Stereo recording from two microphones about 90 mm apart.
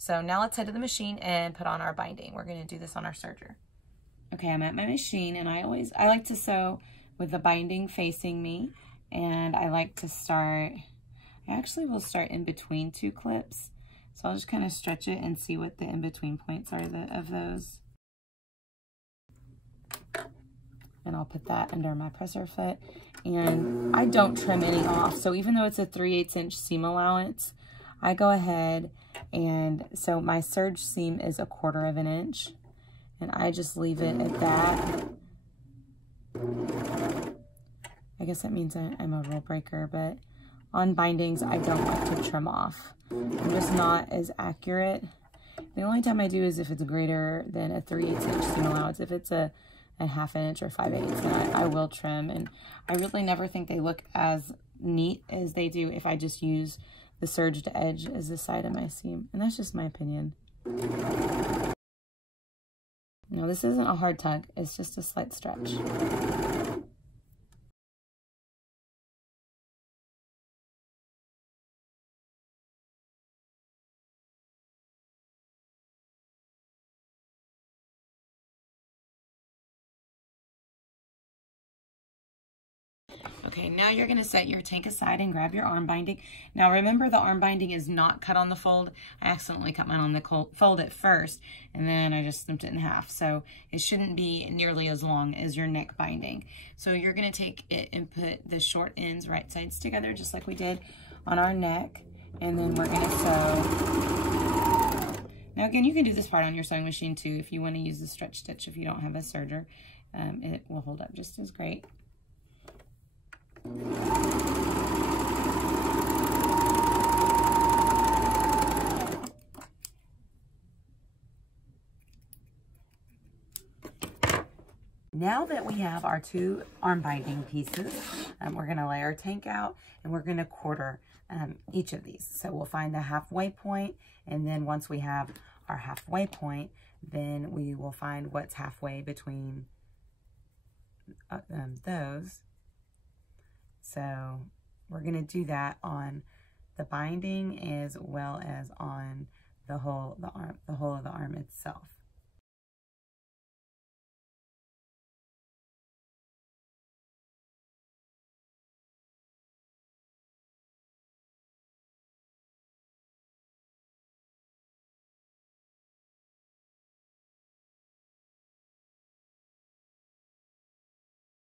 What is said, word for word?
So now let's head to the machine and put on our binding. We're going to do this on our serger. Okay, I'm at my machine, and I always, I like to sew with the binding facing me, and I like to start, I actually will start in between two clips. So I'll just kind of stretch it and see what the in-between points are the, of those. And I'll put that under my presser foot. And I don't trim any off. So even though it's a three eighths inch seam allowance, I go ahead and, so my serge seam is a quarter of an inch. And I just leave it at that. I guess that means I'm a rule breaker, but on bindings, I don't like to trim off. I'm just not as accurate. The only time I do is if it's greater than a three eighths inch seam allowance. If it's a a half an inch or five eighths, and I, I will trim. And I really never think they look as neat as they do if I just use the serged edge as the side of my seam. And that's just my opinion. No, this isn't a hard tug. It's just a slight stretch. Okay, now you're going to set your tank aside and grab your arm binding. Now remember, the arm binding is not cut on the fold. I accidentally cut mine on the fold at first, and then I just snipped it in half. So it shouldn't be nearly as long as your neck binding. So you're going to take it and put the short ends right sides together, just like we did on our neck. And then we're going to sew. Now again, you can do this part on your sewing machine too if you want to use the stretch stitch. If you don't have a serger, um, it will hold up just as great. Now that we have our two arm binding pieces, um, we're going to lay our tank out, and we're going to quarter um, each of these. So we'll find the halfway point, and then once we have our halfway point, then we will find what's halfway between uh, um, those. So we're going to do that on the binding as well as on the whole the arm the whole of the arm itself.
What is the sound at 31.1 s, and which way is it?
Speech, 45° left (ahead or behind).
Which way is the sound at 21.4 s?
75° left (ahead or behind).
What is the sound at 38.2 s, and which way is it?
Speech, 35° left (ahead or behind).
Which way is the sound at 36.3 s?
15° right (ahead or behind).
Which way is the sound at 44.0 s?
35° left (ahead or behind).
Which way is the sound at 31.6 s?
55° left (ahead or behind).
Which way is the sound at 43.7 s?
60° left (ahead or behind).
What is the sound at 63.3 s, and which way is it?
Speech, 65° left (ahead or behind).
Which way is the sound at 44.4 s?
45° left (ahead or behind).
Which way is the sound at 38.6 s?
50° left (ahead or behind).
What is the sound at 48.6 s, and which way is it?
Speech, 65° left (ahead or behind).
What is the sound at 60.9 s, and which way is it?
Sewing machine, 15° right (ahead or behind).